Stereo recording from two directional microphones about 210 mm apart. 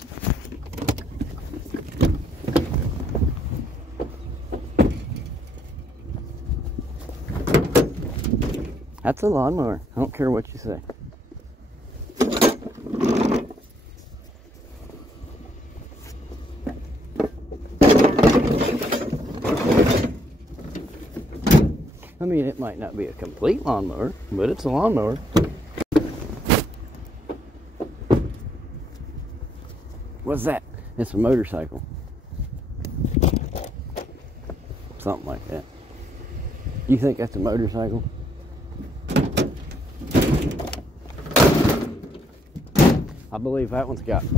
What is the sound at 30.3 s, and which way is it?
Speech, 10° right (ahead or behind).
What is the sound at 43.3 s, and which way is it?
Speech, 5° left (ahead or behind).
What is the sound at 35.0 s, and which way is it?
Speech, 10° right (ahead or behind).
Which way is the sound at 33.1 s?
30° left (ahead or behind).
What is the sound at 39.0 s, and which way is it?
Door, 55° right (ahead or behind).